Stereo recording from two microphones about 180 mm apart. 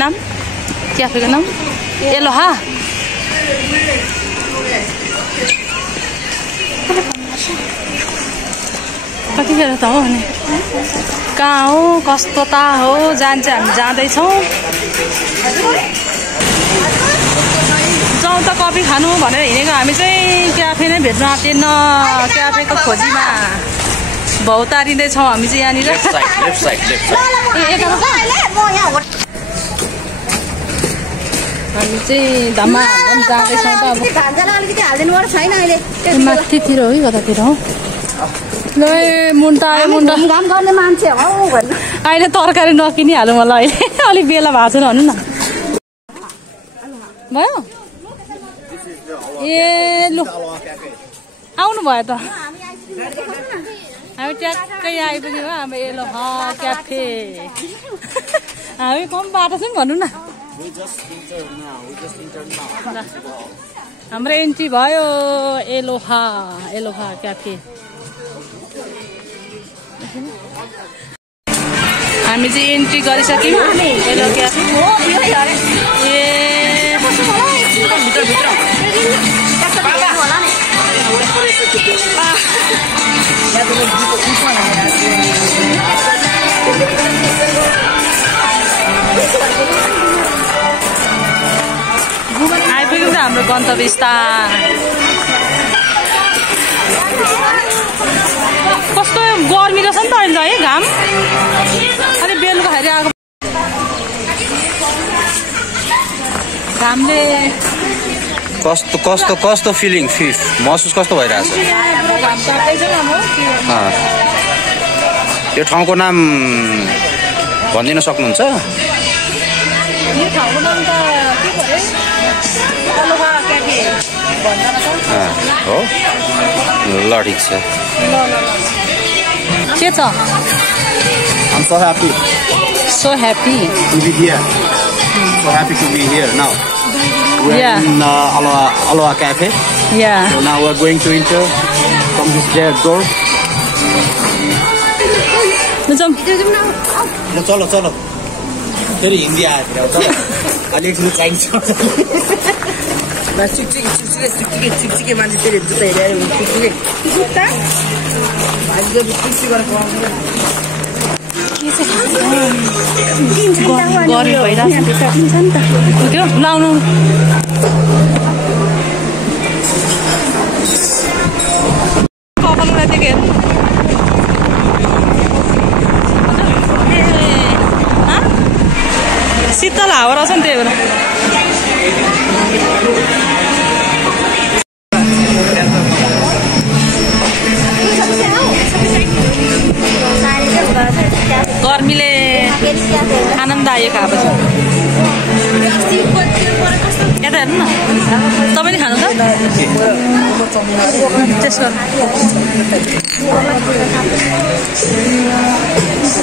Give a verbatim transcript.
नाम क्या आपका नाम? ये लोहा कतिखेर त हो नि कहाँ हो कस्तो ता हो जान्छ हामी जाँदैछौँ जाउँ त कफी खानु भनेर हिँडेको हामी चाहिँ क्याफे नै भेट्न आँटेन क्याफेको खोजीमा भौतारिँदैछौँ हामी चाहिँ यहाँनिर हामी चाहिँ धम्मा जाँदैछौँ त अब माथितिर हो कि कतातिर हो ल मुन्टा मुन्टा काम गर्ने मान्छे हो भन्नु अहिले तरकारी नकिनिहालौँ मलाई अहिले अलिक बेला भएको छैन भन्नु न भयो ए लु आउनु भयो त हामी ट्याक्कै आइपुग्यो अब ए ल क्याफे हामी कम बाटो छौँ भन्नु न हाम्रो एन्ट्री भयो एलोहा एलोहा क्याफे हामी चाहिँ एन्ट्री गरिसक्यौँ एलो क्याफे ए आइपुग्यौँ त हाम्रो गन्तव्य स्थान कस्तो गर्मी रहेछ नि त अहिले है घाम अनि बेलुकाखेरि आएको घामले कस्तो कस्तो कस्तो फिलिङ फिल महसुस कस्तो भइरहेछ यो ठाउँको नाम भनिदिन सक्नुहुन्छ यो ठाउँको नाम त के भयो एलोहा क्याफे हो ल ठिक छ के छ I'm so happy so happy to be here so happy to be here now we're yeah. in uh, Aloha Aloha Cafe yeah so now we're going to enter from this there door चलो चलो चलो फेरि हिन्दी आयो चलो अलिक लु चाहिन्छ चिकचिके चिकचिके चिकचिके चिकचिके मान्छे फेरि जुत्ता हेरेर चिकचिके जुत्ता भाइले चिकचिके गरेर खुवाउँछ गर्मी भइरहेको त्यो लाउनु कपाललाई त्यो हेर्नु शीतल हावा रहेछ नि त्यही भएर गर्मीले आनन्द आयो खाएपछि यता हेर्नु न तपाईँले खानु त टेस्ट गर्नु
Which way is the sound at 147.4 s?
45° right (ahead or behind).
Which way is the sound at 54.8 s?
Centre (ahead or behind).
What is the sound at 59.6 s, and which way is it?
Speech, 20° left (ahead or behind).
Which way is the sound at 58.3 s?
15° left (ahead or behind).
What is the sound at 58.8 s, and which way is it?
Speech, 35° left (ahead or behind).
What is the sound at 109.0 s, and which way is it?
Speech, 5° right (ahead or behind).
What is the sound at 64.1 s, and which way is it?
Speech, 15° left (ahead or behind).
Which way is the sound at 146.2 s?
55° left (ahead or behind).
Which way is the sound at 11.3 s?
10° right (ahead or behind).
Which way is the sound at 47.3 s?
25° left (ahead or behind).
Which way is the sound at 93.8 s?
Centre (ahead or behind).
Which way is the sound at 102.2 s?
10° left (ahead or behind).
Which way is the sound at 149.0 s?
30° right (ahead or behind).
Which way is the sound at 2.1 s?
10° right (ahead or behind).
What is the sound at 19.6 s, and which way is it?
Speech, 5° right (ahead or behind).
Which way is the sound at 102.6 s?
20° left (ahead or behind).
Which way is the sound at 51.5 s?
Centre (ahead or behind).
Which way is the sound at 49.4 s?
25° left (ahead or behind).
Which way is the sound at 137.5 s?
Centre (ahead or behind).